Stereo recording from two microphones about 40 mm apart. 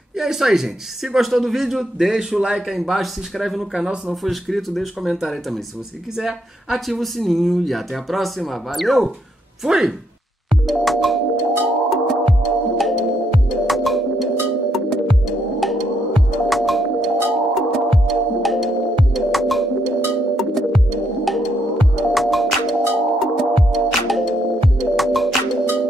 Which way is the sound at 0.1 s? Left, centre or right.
Centre.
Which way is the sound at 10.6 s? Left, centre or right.
Centre.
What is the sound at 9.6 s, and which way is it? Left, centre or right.
Speech, centre.